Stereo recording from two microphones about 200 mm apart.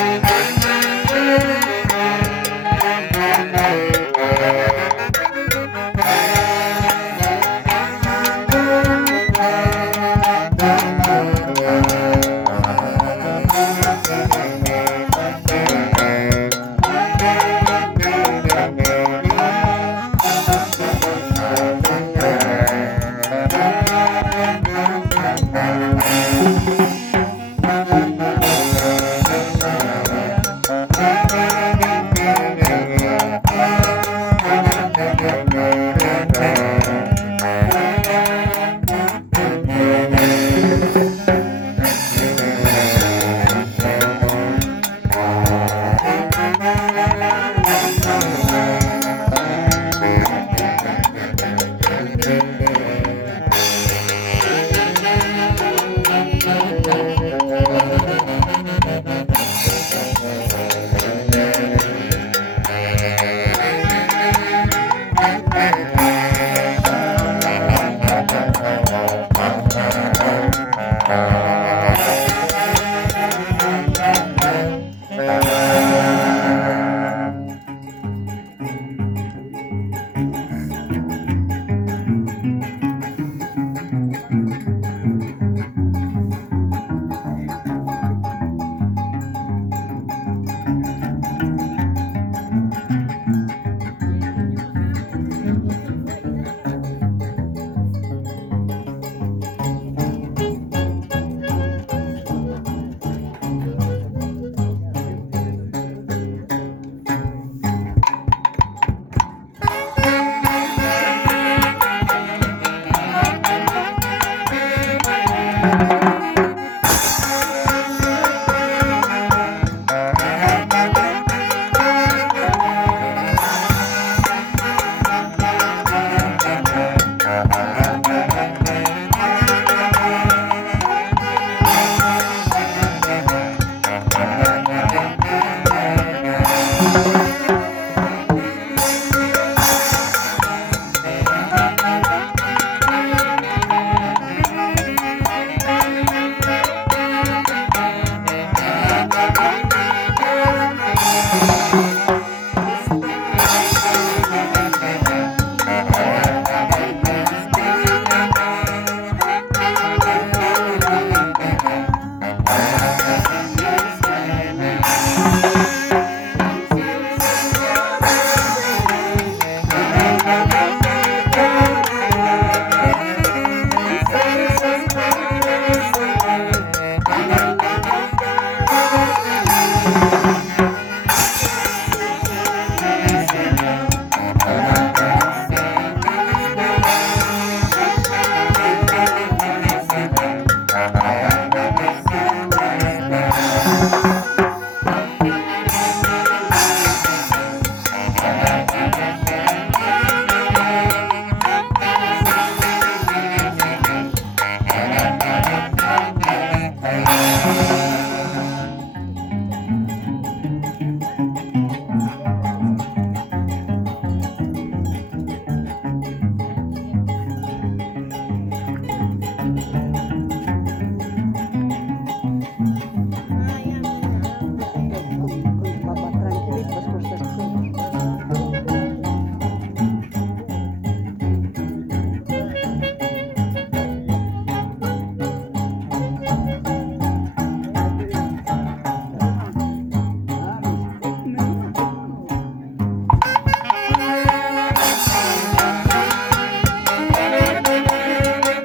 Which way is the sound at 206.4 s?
35° left (ahead or behind).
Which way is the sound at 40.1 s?
60° right (ahead or behind).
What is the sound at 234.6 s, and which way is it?
Music, 25° right (ahead or behind).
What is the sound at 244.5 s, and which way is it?
Music, 25° right (ahead or behind).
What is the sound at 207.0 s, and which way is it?
Music, centre (ahead or behind).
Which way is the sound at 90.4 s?
35° left (ahead or behind).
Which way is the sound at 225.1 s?
35° right (ahead or behind).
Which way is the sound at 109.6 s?
25° left (ahead or behind).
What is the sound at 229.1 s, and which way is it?
Music, 35° right (ahead or behind).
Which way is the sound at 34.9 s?
45° right (ahead or behind).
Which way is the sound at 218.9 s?
40° right (ahead or behind).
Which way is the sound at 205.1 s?
5° left (ahead or behind).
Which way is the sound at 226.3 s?
25° right (ahead or behind).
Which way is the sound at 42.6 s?
65° right (ahead or behind).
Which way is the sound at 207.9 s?
15° left (ahead or behind).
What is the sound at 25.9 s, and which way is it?
Music, 40° right (ahead or behind).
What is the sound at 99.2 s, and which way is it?
Music, 45° left (ahead or behind).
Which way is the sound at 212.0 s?
15° right (ahead or behind).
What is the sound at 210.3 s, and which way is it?
Music, 40° right (ahead or behind).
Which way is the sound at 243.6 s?
10° right (ahead or behind).